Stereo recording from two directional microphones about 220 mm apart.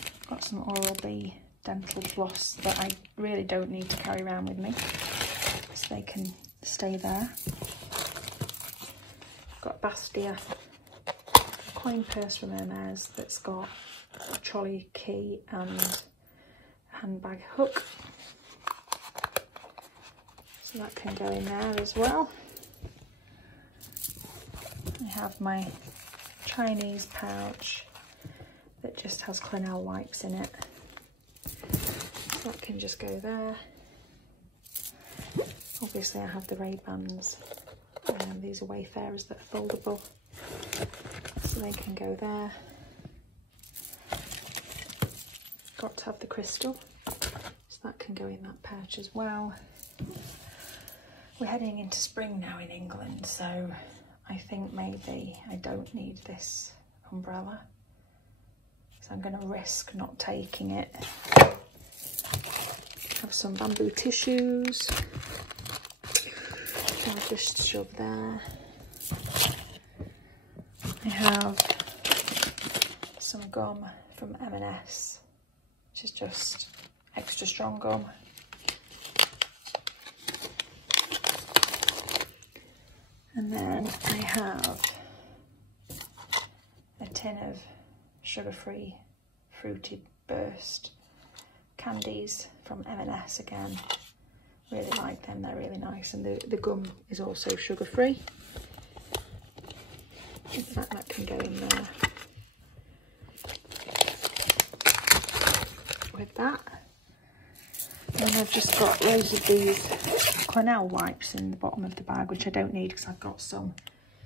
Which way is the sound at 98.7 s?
30° right (ahead or behind).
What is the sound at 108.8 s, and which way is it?
Speech, 30° right (ahead or behind).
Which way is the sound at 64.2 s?
45° right (ahead or behind).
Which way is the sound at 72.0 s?
30° right (ahead or behind).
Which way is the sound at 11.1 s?
20° right (ahead or behind).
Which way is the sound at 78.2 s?
35° right (ahead or behind).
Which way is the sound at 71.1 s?
15° right (ahead or behind).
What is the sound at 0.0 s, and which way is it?
Crumpling, 30° right (ahead or behind).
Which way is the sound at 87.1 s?
10° right (ahead or behind).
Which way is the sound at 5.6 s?
45° right (ahead or behind).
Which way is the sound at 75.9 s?
10° right (ahead or behind).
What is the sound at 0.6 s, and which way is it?
Speech, 35° right (ahead or behind).